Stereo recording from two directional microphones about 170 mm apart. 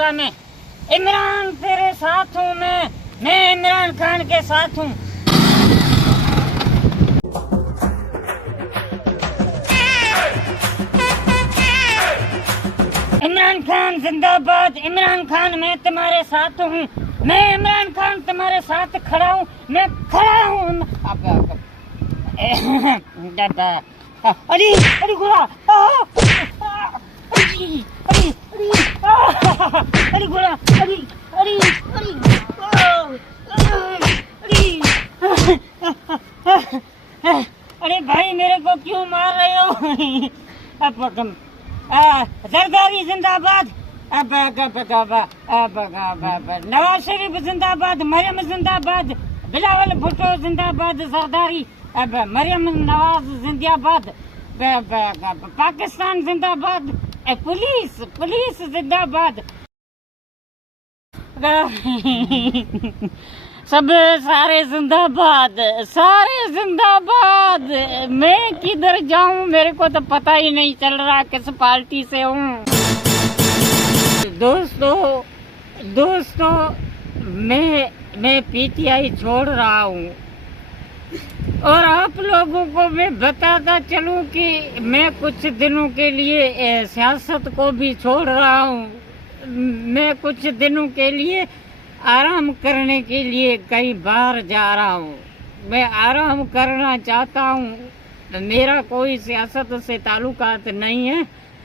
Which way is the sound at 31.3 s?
Centre (ahead or behind).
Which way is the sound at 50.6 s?
10° right (ahead or behind).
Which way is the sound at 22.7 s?
45° right (ahead or behind).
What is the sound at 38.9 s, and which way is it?
Speech, 35° right (ahead or behind).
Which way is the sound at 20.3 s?
45° right (ahead or behind).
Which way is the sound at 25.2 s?
45° right (ahead or behind).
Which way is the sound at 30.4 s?
Centre (ahead or behind).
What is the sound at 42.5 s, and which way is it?
Speech, 10° right (ahead or behind).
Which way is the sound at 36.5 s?
45° right (ahead or behind).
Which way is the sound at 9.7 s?
Centre (ahead or behind).